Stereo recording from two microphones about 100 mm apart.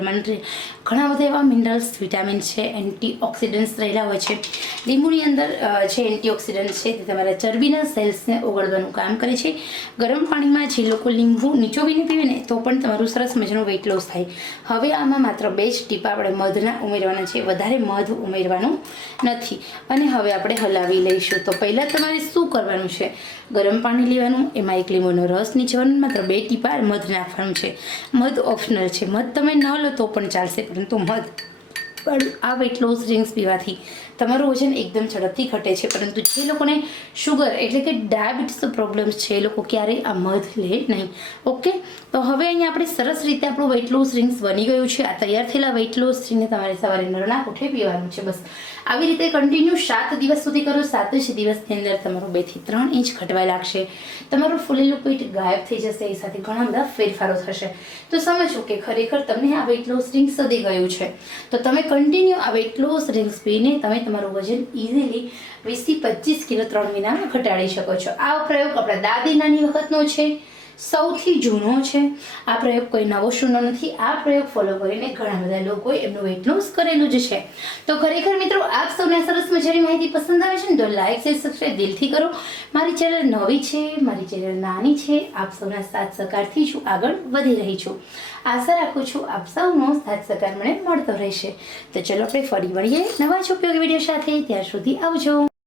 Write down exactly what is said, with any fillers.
ઘણા બધા એવા મિનરલ્સ વિટામિન્સ છે, એન્ટીઓક્સિડન્ટ્સ રહેલા હોય છે. લીંબુની અંદર જે એન્ટીઓક્સિડન્ટ છે તે તમારા ચરબીના સેલ્સને ઓગળવાનું કામ કરે છે. ગરમ પાણીમાં જે લોકો લીંબુ નીચોવીને પીવે ને તો પણ તમારું સરસ મજાનું વેઇટ લોસ થાય. હવે આમાં માત્ર બે જ ટીપ આપણે મધના ઉમેરવાના છે, વધારે મધ ઉમેરવાનું નથી. અને હવે આપણે હલાવી લઈશું. તો પહેલાં તમારે શું કરવાનું છે, ગરમ પાણી લેવાનું, એમાં એક લીંબુનો રસ નીચવાનું, માત્ર બે ટીપા મધ નાખવાનું છે. મધ ઓપ્શનલ છે, મધ તમે ન લો તો પણ ચાલશે, પરંતુ મધ પણ આ વેઇટ લોસ ડ્રિંક્સ પીવાથી તમારું વજન એકદમ ઝડપથી ઘટે છે. પરંતુ જે લોકોને શુગર એટલે કે ડાયાબિટીસનો પ્રોબ્લેમ્સ છે એ લોકો ક્યારેય આ મધ લે નહીં. ઓકે, તો હવે અહીંયા આપણે સરસ રીતે આપણું વેઇટ લોસ ડ્રિંક્સ બની ગયું છે. આ તૈયાર થયેલા વેઇટ લોસ ડ્રિંકને તમારે સવારે નરણા કોઠે પીવાનું છે. બસ આવી રીતે કન્ટિન્યુ સાત દિવસ સુધી કરો. સાત જ દિવસની અંદર તમારું બે થી ત્રણ ઇંચ ઘટવા લાગશે. તમારું ફૂલેલું પેટ ગાયબ થઈ જશે. એ સાથે ઘણા બધા ફેરફારો થશે. તો સમજો કે ખરેખર તમને આ વેઇટ લોસ ડ્રિંક્સ સદી ગયું છે. તો તમે કન્ટિન્યુ આ વેઇટ લોસ ડ્રિંક્સ પીને તમે તમારું વજન ઇઝીલી વીસથી પચીસ કિલો ત્રણ મહિનામાં ઘટાડી શકો છો. આ પ્રયોગ આપણા દાદી નાની વખતનો છે, સૌથી જૂનો છે. આ પ્રયોગ કોઈ નવો શૂનો નથી. આ પ્રયોગ ફોલો કરીને ઘણા બધા લોકોએ એમનું વેઇટ લોસ કરેલું જ છે. તો ખરેખર મિત્રો આપ સૌને સરસ મજાની માહિતી પસંદ આવે છે ને તો લાઈક શેર સબસ્ક્રાઈબ દિલથી કરો. મારી ચેનલ નવી છે, મારી ચેનલ નાની છે. આપ સૌના સાથ સહકારથી હું આગળ વધી રહી છું. આશા રાખું છું આપ સૌનો સાથ સહકાર મને મળતો રહેશે. તો ચલો આપણે ફરી મળીએ નવા જ ઉપયોગી વિડીયો સાથે. ત્યાર સુધી આવજો.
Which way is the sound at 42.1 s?
50° left (ahead or behind).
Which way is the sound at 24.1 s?
60° left (ahead or behind).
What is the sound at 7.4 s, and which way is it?
A woman's voice, 55° left (ahead or behind).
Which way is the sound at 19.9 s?
40° left (ahead or behind).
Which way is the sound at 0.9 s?
55° left (ahead or behind).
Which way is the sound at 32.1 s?
60° left (ahead or behind).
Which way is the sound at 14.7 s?
40° left (ahead or behind).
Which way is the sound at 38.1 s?
50° left (ahead or behind).